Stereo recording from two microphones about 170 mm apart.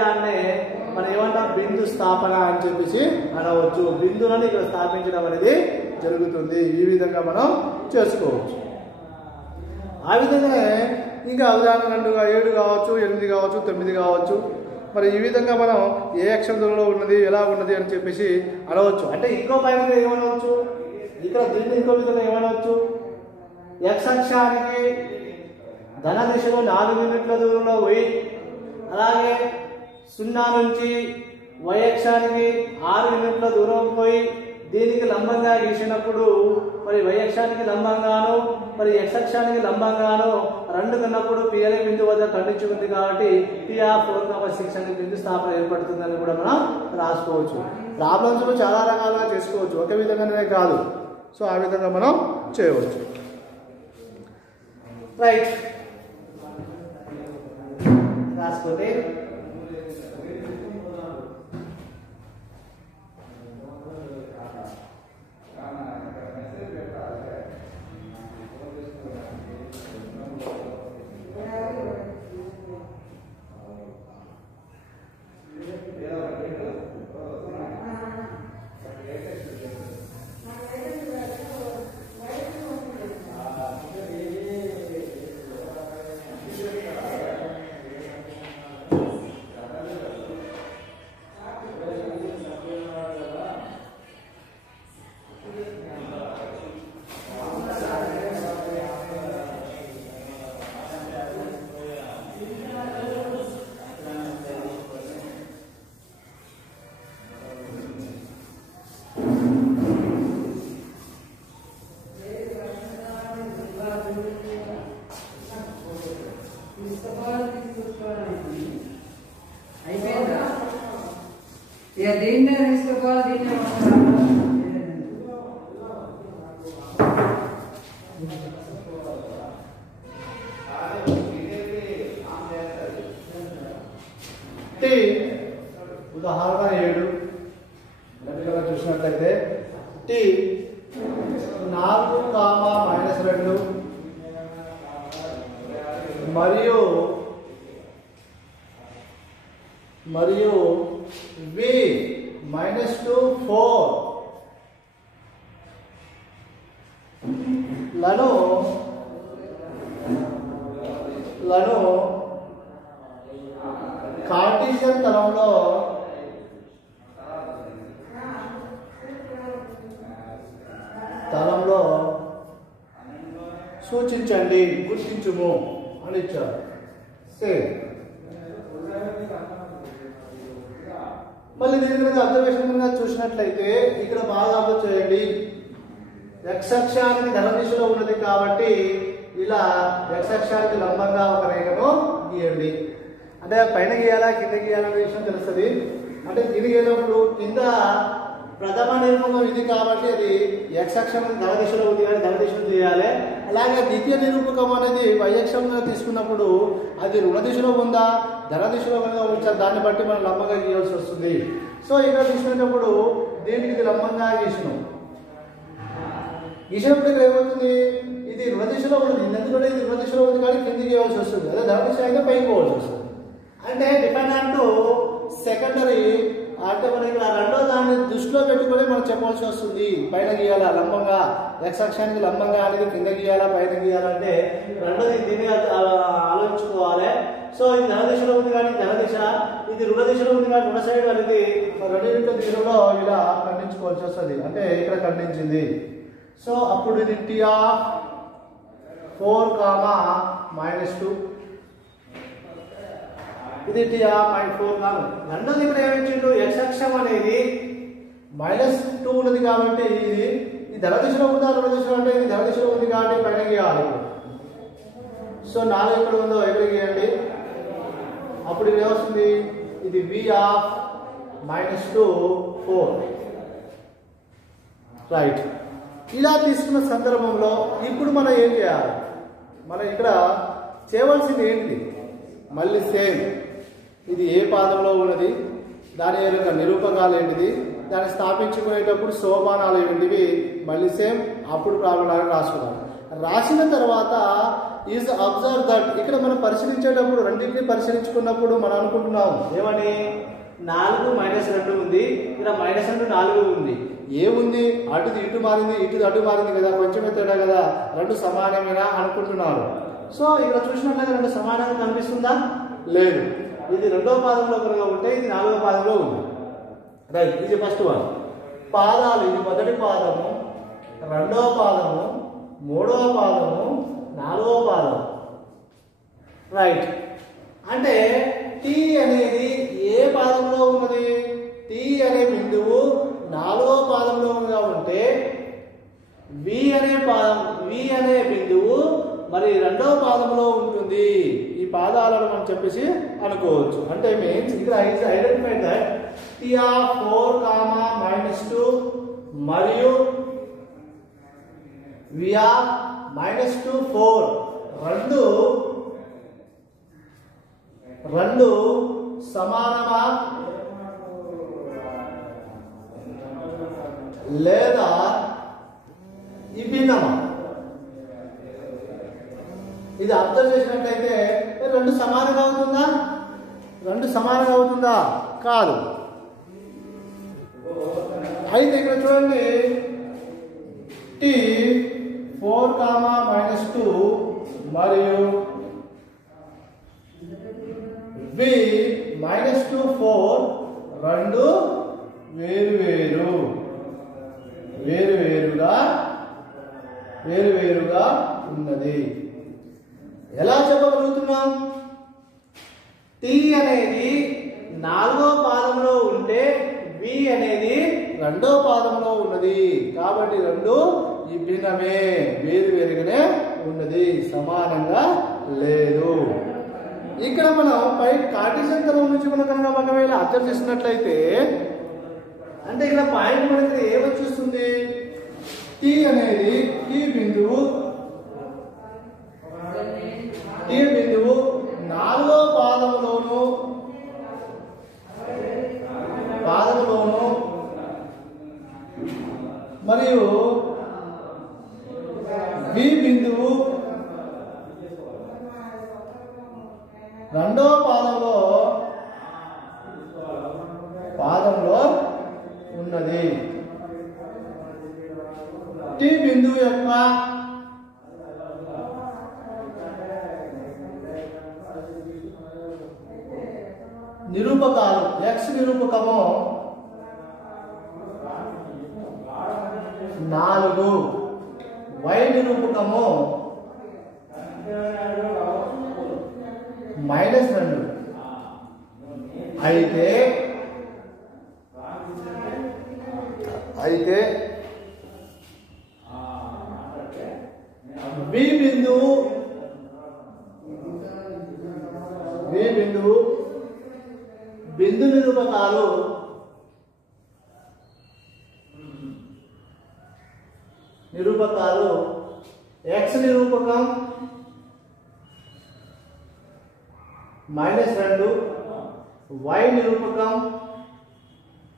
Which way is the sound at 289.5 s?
25° left (ahead or behind).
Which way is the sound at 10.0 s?
20° left (ahead or behind).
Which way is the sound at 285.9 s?
30° left (ahead or behind).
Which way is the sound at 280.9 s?
15° left (ahead or behind).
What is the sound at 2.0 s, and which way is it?
A man's voice, 25° left (ahead or behind).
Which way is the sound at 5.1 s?
20° left (ahead or behind).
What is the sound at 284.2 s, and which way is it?
Speech, 30° left (ahead or behind).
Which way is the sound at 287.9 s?
30° left (ahead or behind).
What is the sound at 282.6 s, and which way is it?
A man's voice, 25° left (ahead or behind).